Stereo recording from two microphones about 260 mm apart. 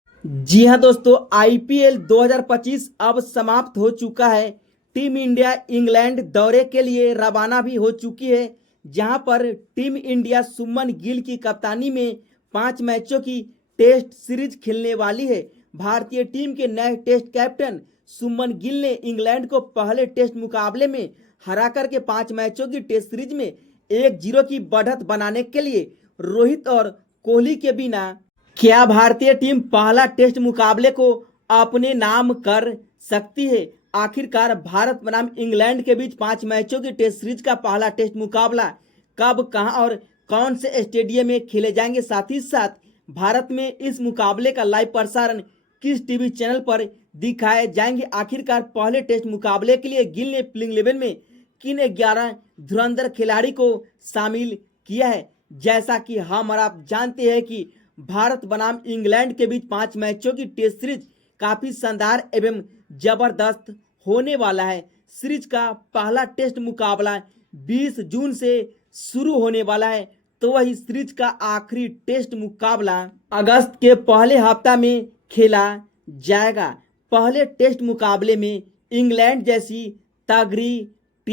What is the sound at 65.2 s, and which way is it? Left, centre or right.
Speech, centre.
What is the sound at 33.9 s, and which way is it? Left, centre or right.
Speech, centre.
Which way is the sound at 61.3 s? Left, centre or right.
Centre.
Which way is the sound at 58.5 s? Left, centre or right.
Centre.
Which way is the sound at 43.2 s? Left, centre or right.
Centre.